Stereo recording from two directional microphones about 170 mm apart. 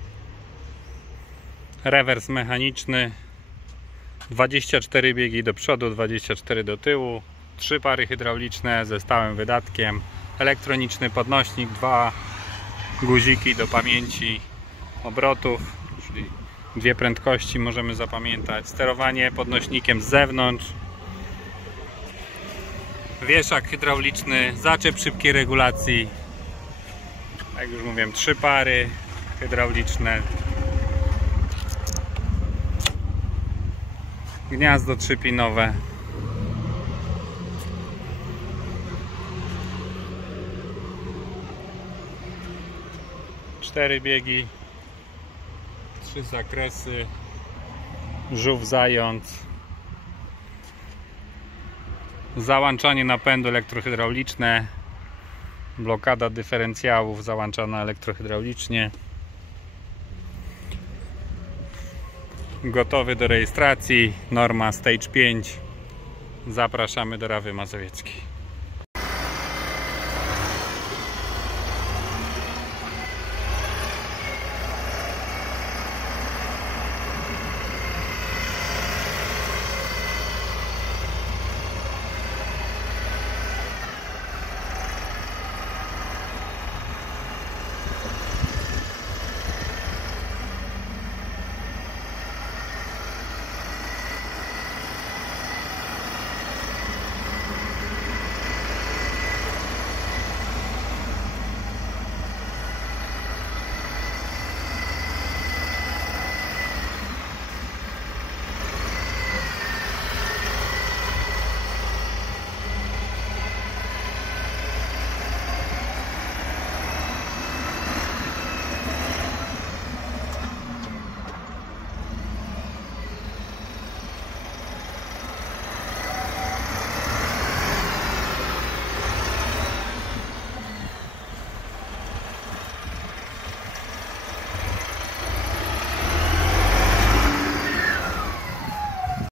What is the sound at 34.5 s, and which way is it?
Speech, 10° right (ahead or behind).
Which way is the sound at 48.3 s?
20° left (ahead or behind).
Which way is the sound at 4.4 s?
Centre (ahead or behind).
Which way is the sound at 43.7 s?
10° left (ahead or behind).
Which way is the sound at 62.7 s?
5° right (ahead or behind).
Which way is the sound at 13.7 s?
Centre (ahead or behind).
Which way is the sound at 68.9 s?
5° right (ahead or behind).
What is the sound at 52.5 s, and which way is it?
Speech, 5° left (ahead or behind).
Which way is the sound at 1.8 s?
Centre (ahead or behind).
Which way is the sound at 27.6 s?
5° right (ahead or behind).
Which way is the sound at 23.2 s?
Centre (ahead or behind).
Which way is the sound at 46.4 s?
45° left (ahead or behind).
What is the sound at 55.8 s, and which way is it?
Speech, 5° right (ahead or behind).